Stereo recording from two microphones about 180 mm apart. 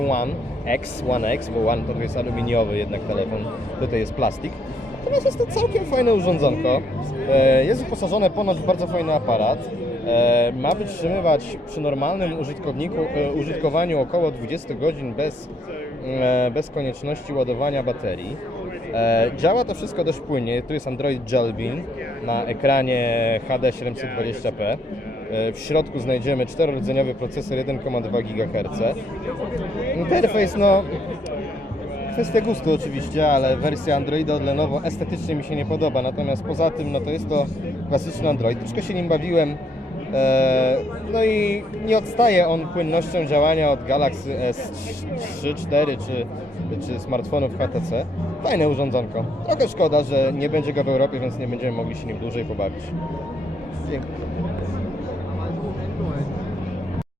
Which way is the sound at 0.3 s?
50° left (ahead or behind).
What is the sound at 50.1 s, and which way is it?
Speech, 55° left (ahead or behind).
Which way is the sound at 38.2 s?
50° left (ahead or behind).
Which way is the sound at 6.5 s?
50° left (ahead or behind).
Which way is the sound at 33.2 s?
50° left (ahead or behind).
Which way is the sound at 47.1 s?
55° left (ahead or behind).